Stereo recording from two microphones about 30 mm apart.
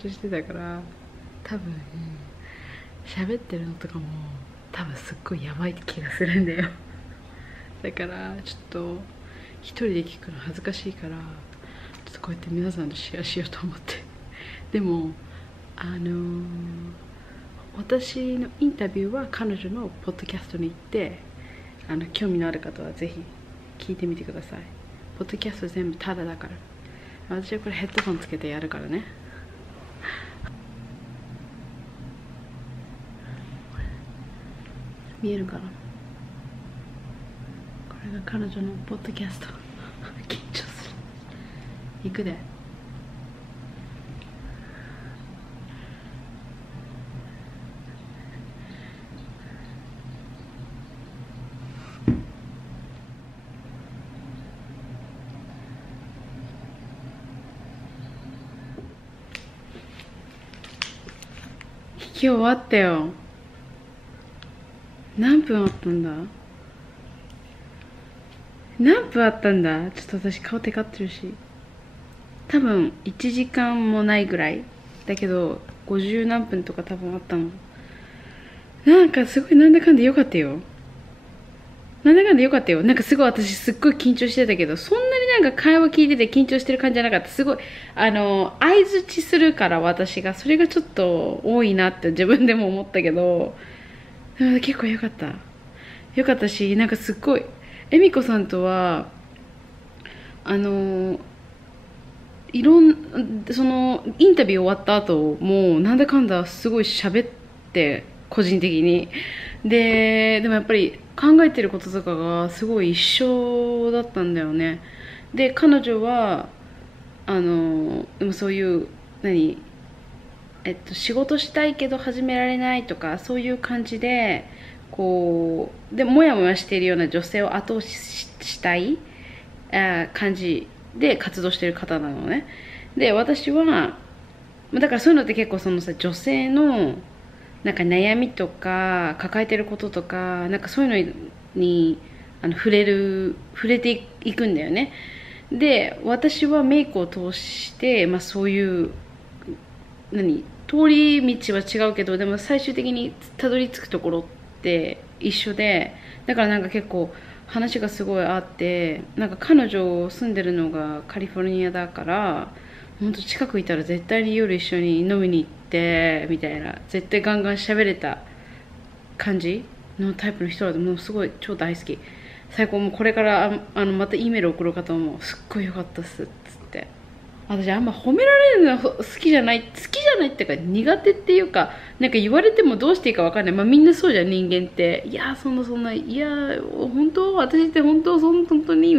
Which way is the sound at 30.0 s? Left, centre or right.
Centre.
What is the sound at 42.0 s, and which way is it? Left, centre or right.
Speech, centre.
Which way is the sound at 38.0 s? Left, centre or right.
Centre.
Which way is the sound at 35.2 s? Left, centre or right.
Centre.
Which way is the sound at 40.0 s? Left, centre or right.
Centre.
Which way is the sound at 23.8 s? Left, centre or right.
Centre.